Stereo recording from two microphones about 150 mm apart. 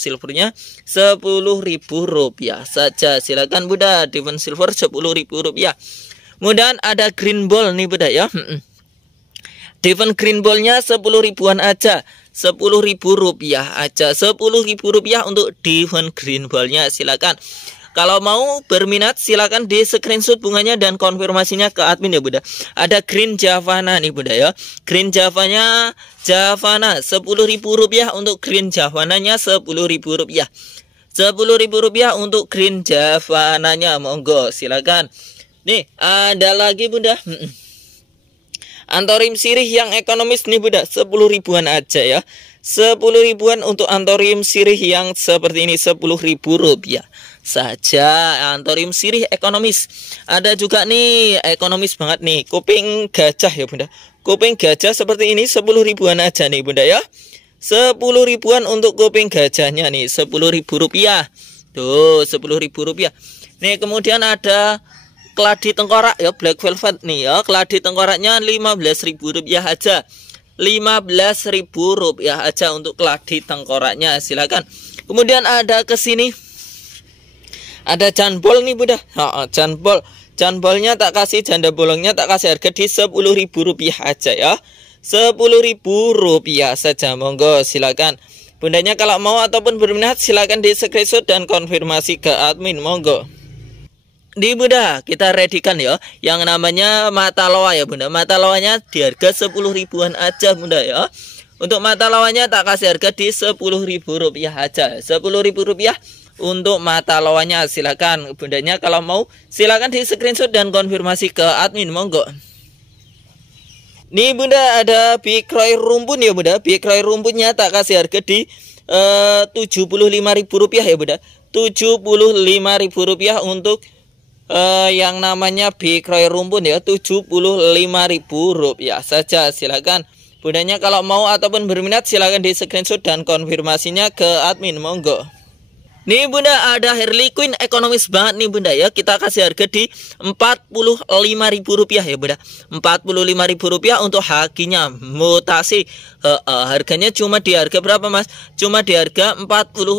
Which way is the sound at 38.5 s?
Centre (ahead or behind).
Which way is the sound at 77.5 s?
Centre (ahead or behind).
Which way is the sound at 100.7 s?
10° right (ahead or behind).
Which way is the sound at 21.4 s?
5° right (ahead or behind).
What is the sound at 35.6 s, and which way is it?
A man's voice, 45° right (ahead or behind).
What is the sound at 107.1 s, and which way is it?
A man's voice, 5° left (ahead or behind).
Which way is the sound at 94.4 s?
Centre (ahead or behind).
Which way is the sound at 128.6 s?
10° right (ahead or behind).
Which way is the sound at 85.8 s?
Centre (ahead or behind).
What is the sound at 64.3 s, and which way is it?
Speech, centre (ahead or behind).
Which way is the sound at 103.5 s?
10° right (ahead or behind).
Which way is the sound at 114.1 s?
5° right (ahead or behind).